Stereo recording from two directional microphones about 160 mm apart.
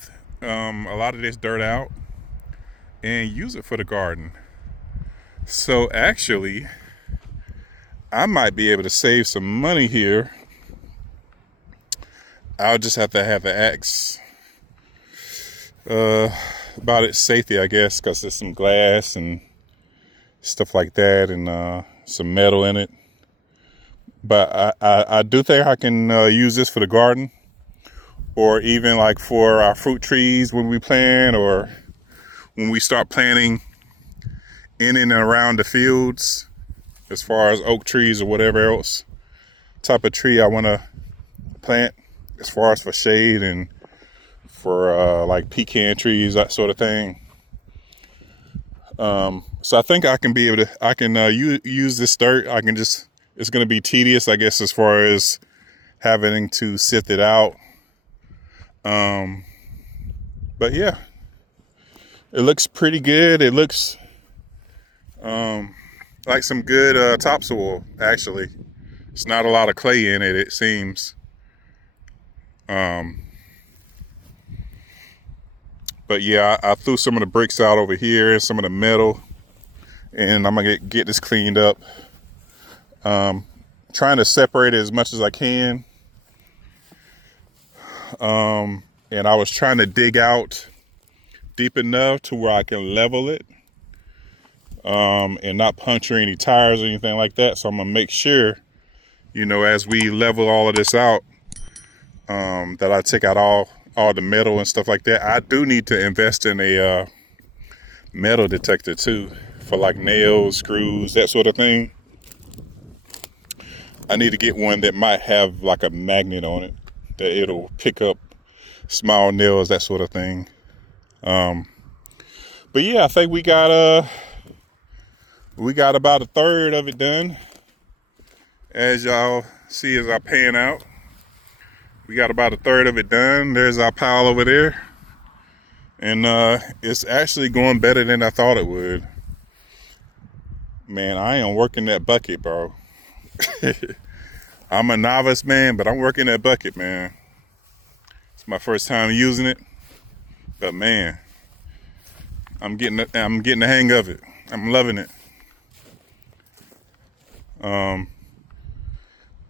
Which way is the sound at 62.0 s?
35° right (ahead or behind).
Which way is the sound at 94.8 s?
40° right (ahead or behind).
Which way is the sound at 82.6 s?
25° right (ahead or behind).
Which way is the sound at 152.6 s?
10° right (ahead or behind).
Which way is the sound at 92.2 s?
50° right (ahead or behind).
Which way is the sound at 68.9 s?
10° right (ahead or behind).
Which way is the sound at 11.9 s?
25° right (ahead or behind).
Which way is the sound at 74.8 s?
20° right (ahead or behind).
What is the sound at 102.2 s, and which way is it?
Speech, 20° right (ahead or behind).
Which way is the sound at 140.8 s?
30° right (ahead or behind).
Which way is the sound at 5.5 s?
10° right (ahead or behind).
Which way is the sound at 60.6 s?
20° right (ahead or behind).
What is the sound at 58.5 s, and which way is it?
Speech, 15° right (ahead or behind).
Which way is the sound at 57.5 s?
15° right (ahead or behind).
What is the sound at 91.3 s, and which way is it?
Speech, 35° right (ahead or behind).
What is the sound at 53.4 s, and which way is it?
Speech, 40° right (ahead or behind).